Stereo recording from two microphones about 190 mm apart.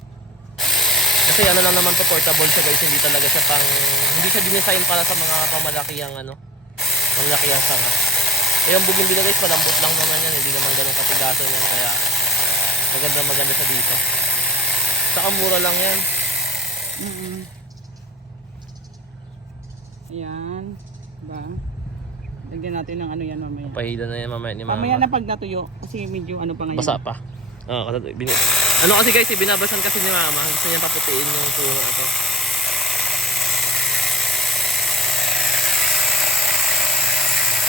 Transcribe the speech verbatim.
Kasi ano lang naman to, portable siya guys, hindi talaga siya pang, hindi siya dinesign para sa mga pamalakihang ano, pamalakihang sanga. Eh yung bougainvillea guys, malambot lang naman yan, hindi naman ganun katigasan yan, kaya maganda maganda siya dito. Saka mura lang yan. Mm-hmm. Yan, diba? Lagyan natin ng ano yan mamaya. Papahidan na yan mamaya ni mama. Mamaya na pag natuyo, kasi medyo ano pa ngayon. Basa pa. Oh, ano kasi guys, binabasan kasi ni mama, gusto niya paputiin yung puno ito.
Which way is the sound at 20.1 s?
40° right (ahead or behind).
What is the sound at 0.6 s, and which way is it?
Speech, centre (ahead or behind).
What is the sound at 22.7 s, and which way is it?
Speech, 40° right (ahead or behind).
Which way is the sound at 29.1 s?
5° right (ahead or behind).